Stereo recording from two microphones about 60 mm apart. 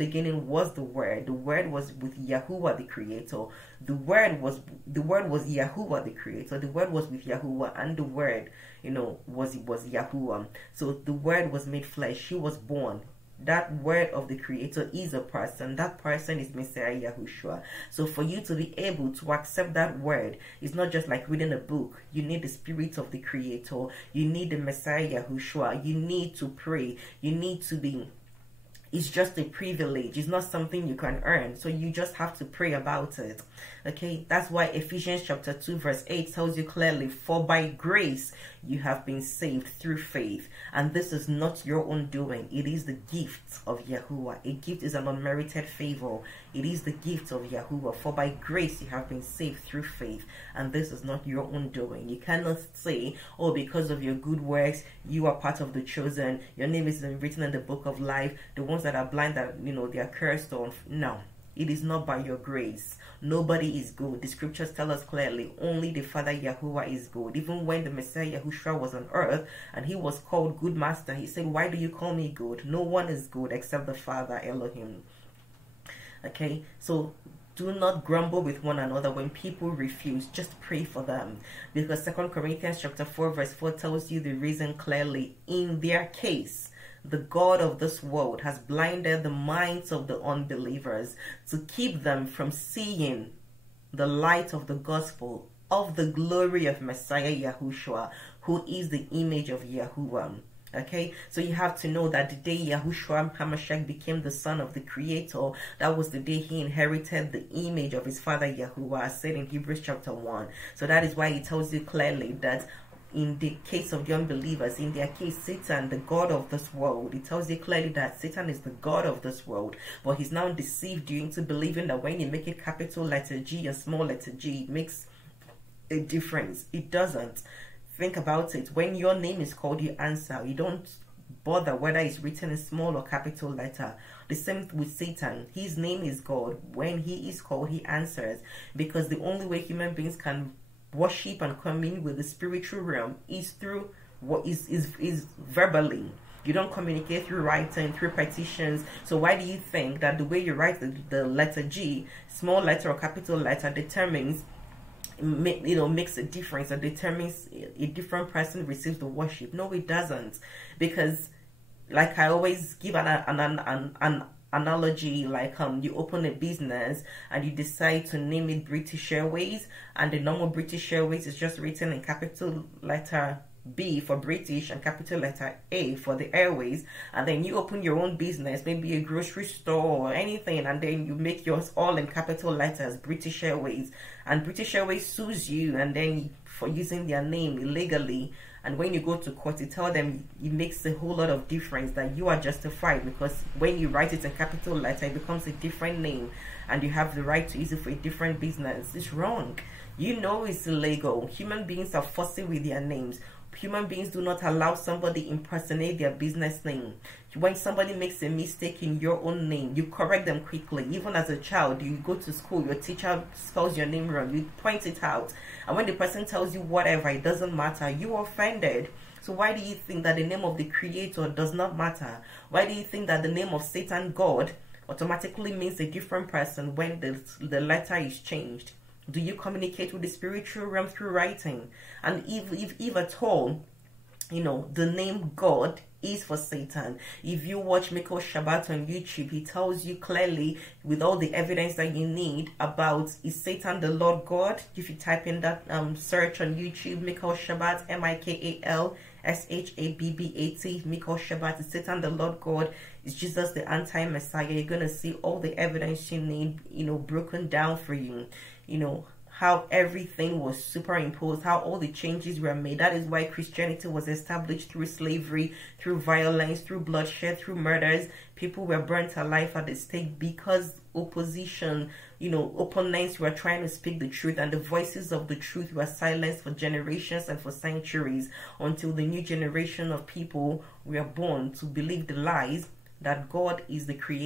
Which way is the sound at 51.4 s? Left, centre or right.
Centre.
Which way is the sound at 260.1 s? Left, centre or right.
Right.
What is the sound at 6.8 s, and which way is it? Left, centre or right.
Speech, right.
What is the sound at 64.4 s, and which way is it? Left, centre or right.
Speech, centre.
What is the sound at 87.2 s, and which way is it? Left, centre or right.
Speech, right.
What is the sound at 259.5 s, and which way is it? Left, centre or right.
Speech, right.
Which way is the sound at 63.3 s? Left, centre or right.
Right.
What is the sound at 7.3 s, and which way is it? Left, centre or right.
Speech, centre.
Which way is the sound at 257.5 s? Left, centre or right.
Right.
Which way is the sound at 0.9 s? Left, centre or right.
Centre.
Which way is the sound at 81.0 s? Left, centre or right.
Centre.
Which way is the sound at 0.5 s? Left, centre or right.
Right.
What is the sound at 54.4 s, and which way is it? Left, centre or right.
Speech, right.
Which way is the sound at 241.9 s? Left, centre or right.
Right.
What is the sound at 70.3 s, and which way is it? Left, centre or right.
Speech, right.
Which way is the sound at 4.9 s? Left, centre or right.
Centre.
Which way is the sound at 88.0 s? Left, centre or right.
Centre.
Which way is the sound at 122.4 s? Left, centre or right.
Right.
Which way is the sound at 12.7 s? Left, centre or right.
Centre.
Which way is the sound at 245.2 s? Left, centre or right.
Right.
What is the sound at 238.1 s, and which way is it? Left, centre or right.
Speech, right.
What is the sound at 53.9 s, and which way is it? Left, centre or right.
Speech, centre.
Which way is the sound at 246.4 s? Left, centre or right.
Centre.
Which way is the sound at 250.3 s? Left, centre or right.
Right.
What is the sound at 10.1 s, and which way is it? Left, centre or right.
Speech, centre.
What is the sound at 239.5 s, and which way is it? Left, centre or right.
Speech, right.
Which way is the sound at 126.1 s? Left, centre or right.
Right.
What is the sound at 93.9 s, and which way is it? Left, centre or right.
Speech, right.